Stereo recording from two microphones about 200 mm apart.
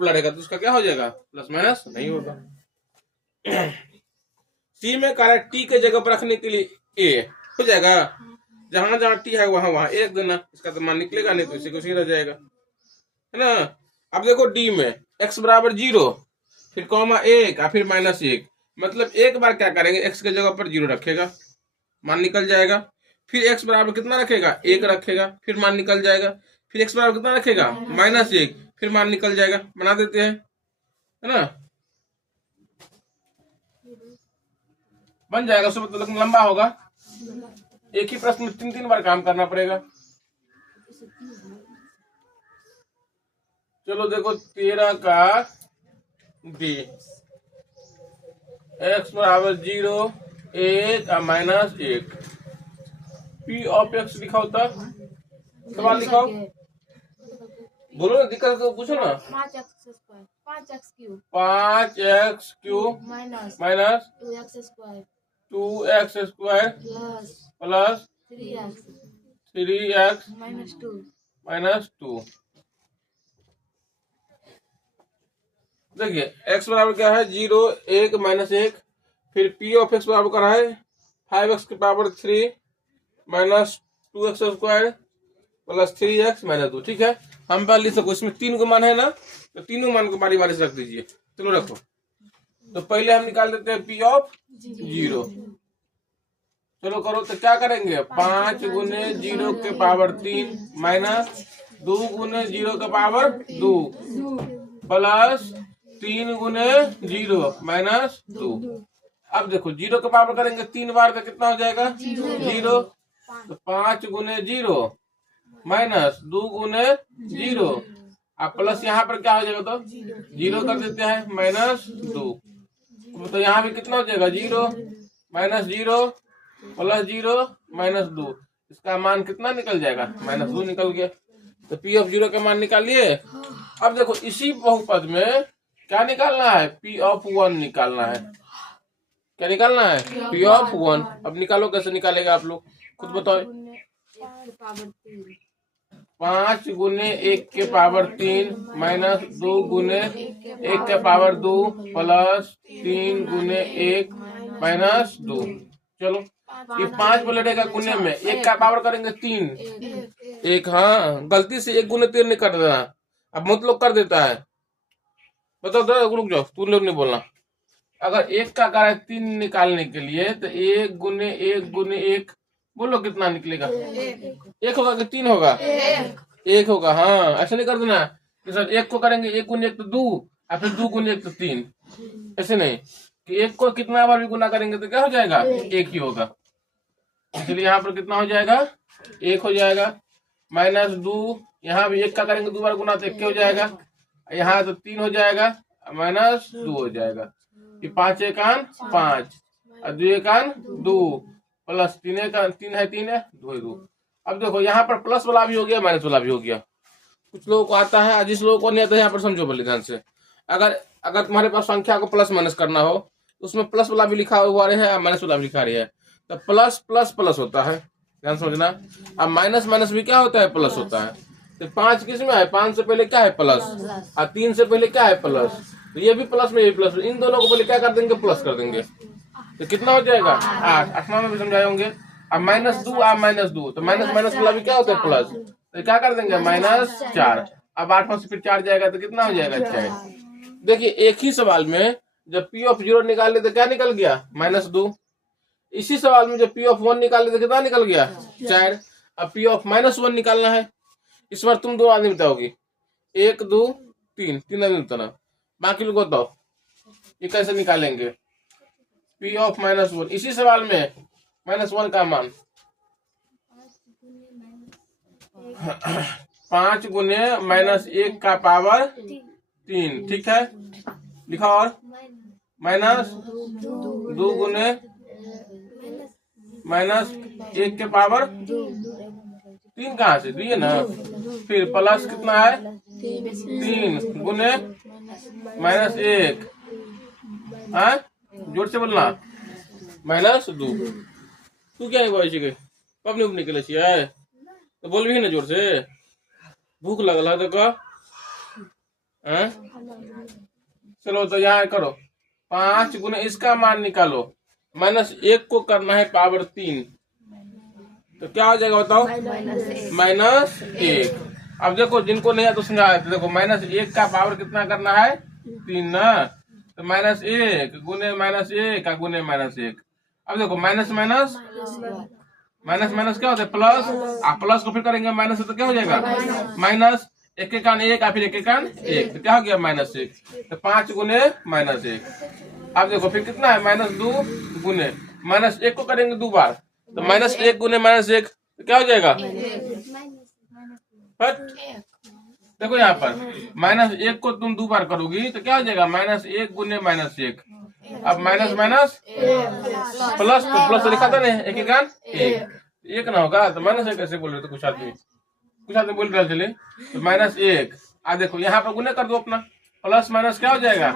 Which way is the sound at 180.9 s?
10° right (ahead or behind).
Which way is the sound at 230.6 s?
10° left (ahead or behind).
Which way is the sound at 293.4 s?
35° left (ahead or behind).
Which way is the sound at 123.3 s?
15° left (ahead or behind).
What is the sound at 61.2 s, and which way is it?
Speech, 10° left (ahead or behind).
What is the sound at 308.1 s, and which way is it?
A man's voice, 30° left (ahead or behind).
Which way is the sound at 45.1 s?
15° left (ahead or behind).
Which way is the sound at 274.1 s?
10° left (ahead or behind).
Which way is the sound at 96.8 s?
15° left (ahead or behind).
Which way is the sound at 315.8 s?
5° right (ahead or behind).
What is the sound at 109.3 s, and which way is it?
Speech, 15° left (ahead or behind).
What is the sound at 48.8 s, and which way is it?
Speech, 10° left (ahead or behind).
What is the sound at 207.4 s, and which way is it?
A man's voice, 20° left (ahead or behind).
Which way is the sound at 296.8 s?
35° left (ahead or behind).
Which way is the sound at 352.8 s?
Centre (ahead or behind).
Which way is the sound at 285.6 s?
10° left (ahead or behind).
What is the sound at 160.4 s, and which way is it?
Speech, 20° left (ahead or behind).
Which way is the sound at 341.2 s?
10° left (ahead or behind).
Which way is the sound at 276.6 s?
10° left (ahead or behind).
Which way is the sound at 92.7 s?
15° left (ahead or behind).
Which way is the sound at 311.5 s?
5° left (ahead or behind).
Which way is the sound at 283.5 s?
5° left (ahead or behind).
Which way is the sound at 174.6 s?
25° right (ahead or behind).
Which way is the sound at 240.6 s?
25° left (ahead or behind).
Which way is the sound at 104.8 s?
10° left (ahead or behind).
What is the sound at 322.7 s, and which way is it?
A man's voice, 5° right (ahead or behind).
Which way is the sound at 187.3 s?
5° right (ahead or behind).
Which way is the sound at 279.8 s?
10° left (ahead or behind).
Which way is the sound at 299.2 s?
35° left (ahead or behind).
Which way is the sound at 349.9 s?
20° right (ahead or behind).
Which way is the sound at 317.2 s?
5° right (ahead or behind).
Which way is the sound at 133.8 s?
15° left (ahead or behind).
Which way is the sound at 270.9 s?
25° left (ahead or behind).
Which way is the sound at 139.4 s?
25° left (ahead or behind).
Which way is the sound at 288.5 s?
10° left (ahead or behind).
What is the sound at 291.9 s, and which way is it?
A man's voice, 30° left (ahead or behind).